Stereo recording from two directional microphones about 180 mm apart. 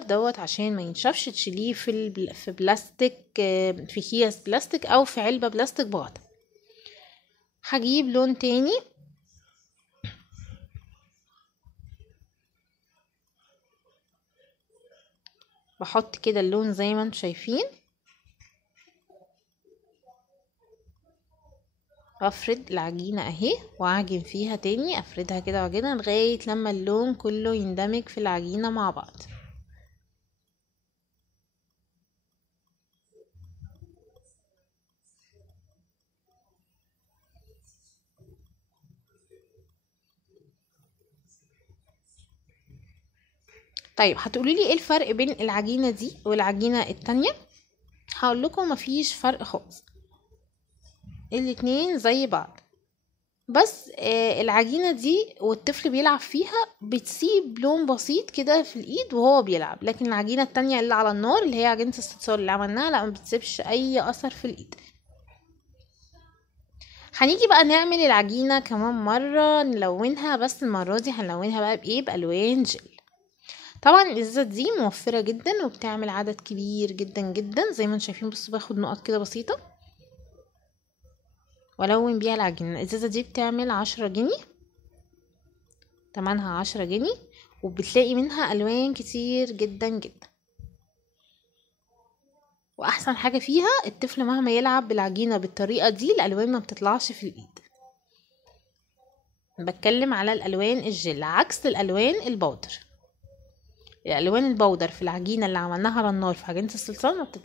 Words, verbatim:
دوت عشان ما ينشفش تشيليه في في بلاستيك، في اكياس بلاستيك او في علبة بلاستيك بغطا. هجيب لون تاني بحط كده اللون زي ما انتم شايفين، افرد العجينة اهي واعجن فيها تاني، افردها كده واعجنها لغاية لما اللون كله يندمج في العجينة مع بعض. طيب هتقولي لي ايه الفرق بين العجينة دي والعجينة التانية؟ هقول لكم مفيش فرق خالص، الاتنين زي بعض، بس آه العجينة دي والطفل بيلعب فيها بتسيب لون بسيط كده في الايد وهو بيلعب، لكن العجينة التانية اللي على النار اللي هي عجينة الصلصال اللي عملناها لا ما بتسيبش اي اثر في الايد. هنيجي بقى نعمل العجينة كمان مرة نلونها، بس المرة دي هنلونها بقى بايه؟ بألوان جل. طبعا الازازة دي موفرة جدا وبتعمل عدد كبير جدا جدا زي ما انتم شايفين. بصوا باخد نقط كده بسيطة والون بيها العجينة. الازازة دي بتعمل عشرة جنيه، تمنها عشرة جنيه، وبتلاقي منها الوان كتير جدا جدا، واحسن حاجة فيها الطفل مهما يلعب بالعجينة بالطريقة دي الالوان ما بتطلعش في الايد. بتكلم على الالوان الجل عكس الالوان البودر. الالوان البودر في العجينة اللي عملناها على النار في عجينة الصلصال ما بتطلعش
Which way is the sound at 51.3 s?
20° left (ahead or behind).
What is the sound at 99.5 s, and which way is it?
Speech, 15° left (ahead or behind).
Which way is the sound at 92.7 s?
15° left (ahead or behind).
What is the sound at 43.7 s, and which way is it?
A woman's voice, 15° left (ahead or behind).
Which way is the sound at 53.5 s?
15° left (ahead or behind).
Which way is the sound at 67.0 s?
15° left (ahead or behind).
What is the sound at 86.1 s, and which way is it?
Speech, 20° left (ahead or behind).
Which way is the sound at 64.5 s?
15° left (ahead or behind).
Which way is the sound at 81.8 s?
20° left (ahead or behind).